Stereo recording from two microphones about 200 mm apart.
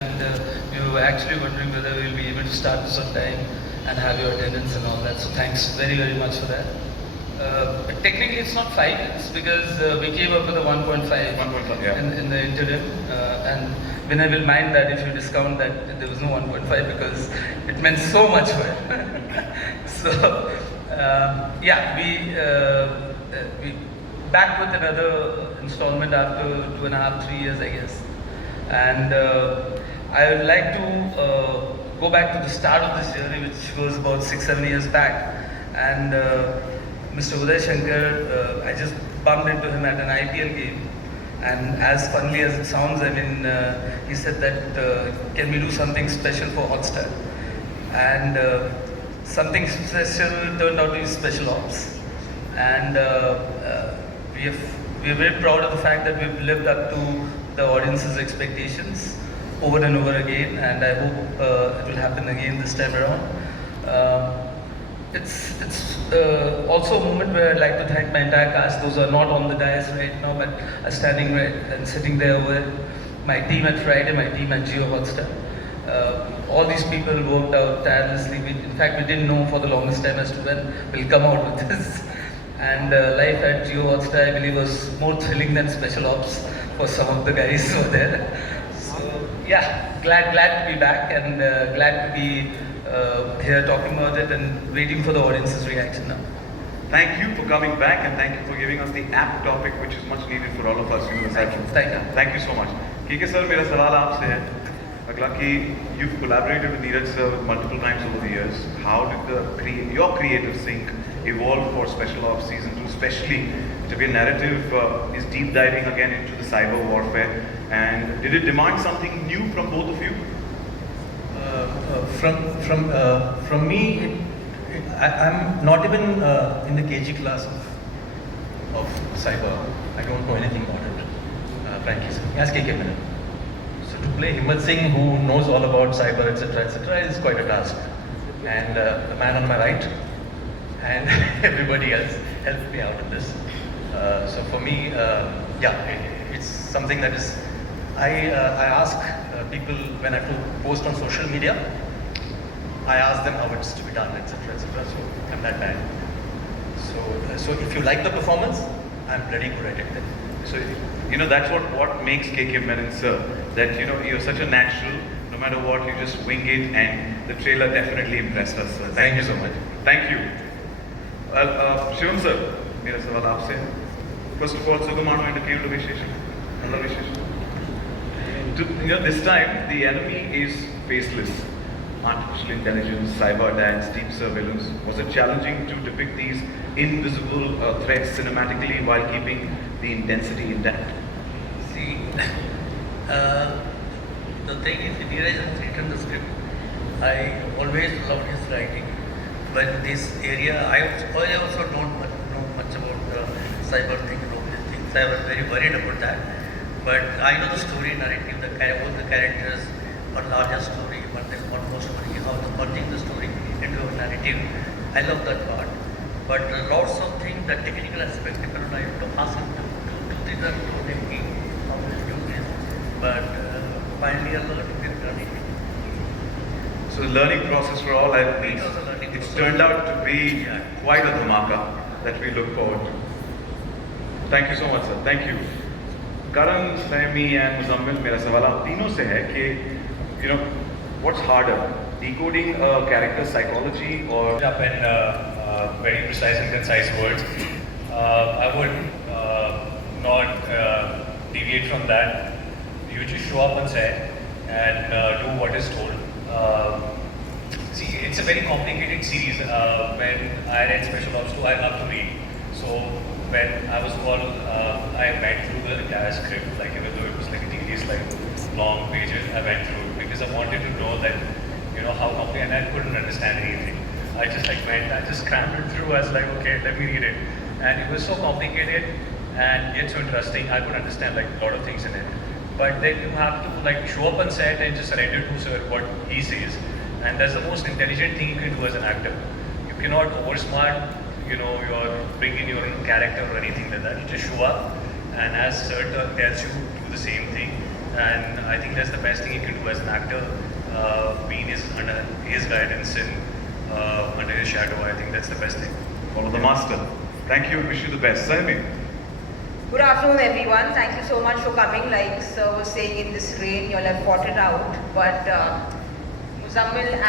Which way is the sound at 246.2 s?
40° left (ahead or behind).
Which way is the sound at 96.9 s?
60° left (ahead or behind).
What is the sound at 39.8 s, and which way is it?
A man's voice, 50° left (ahead or behind).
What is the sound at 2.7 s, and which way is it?
Speech, 55° left (ahead or behind).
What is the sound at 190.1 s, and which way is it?
A man's voice, 60° left (ahead or behind).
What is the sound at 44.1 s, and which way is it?
A man's voice, 50° left (ahead or behind).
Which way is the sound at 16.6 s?
55° left (ahead or behind).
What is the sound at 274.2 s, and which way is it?
A man's voice, 45° left (ahead or behind).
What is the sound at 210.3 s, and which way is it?
A man's voice, 55° left (ahead or behind).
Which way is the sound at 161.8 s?
45° left (ahead or behind).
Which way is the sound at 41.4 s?
50° left (ahead or behind).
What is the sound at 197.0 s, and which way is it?
A man's voice, 60° left (ahead or behind).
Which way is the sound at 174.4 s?
55° left (ahead or behind).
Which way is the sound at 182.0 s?
60° left (ahead or behind).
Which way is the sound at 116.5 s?
50° left (ahead or behind).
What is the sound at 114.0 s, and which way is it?
A man's voice, 50° left (ahead or behind).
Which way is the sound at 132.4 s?
55° left (ahead or behind).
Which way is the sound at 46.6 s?
50° left (ahead or behind).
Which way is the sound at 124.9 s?
50° left (ahead or behind).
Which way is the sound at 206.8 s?
55° left (ahead or behind).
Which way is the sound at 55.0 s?
50° left (ahead or behind).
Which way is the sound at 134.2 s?
55° left (ahead or behind).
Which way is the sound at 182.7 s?
60° left (ahead or behind).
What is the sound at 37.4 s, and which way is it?
A man's voice, 50° left (ahead or behind).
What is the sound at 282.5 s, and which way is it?
Speech, 55° left (ahead or behind).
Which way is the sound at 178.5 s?
60° left (ahead or behind).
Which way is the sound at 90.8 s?
60° left (ahead or behind).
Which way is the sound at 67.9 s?
55° left (ahead or behind).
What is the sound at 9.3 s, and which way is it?
A man's voice, 55° left (ahead or behind).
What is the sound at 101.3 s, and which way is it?
A man's voice, 50° left (ahead or behind).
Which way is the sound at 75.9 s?
55° left (ahead or behind).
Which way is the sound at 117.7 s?
50° left (ahead or behind).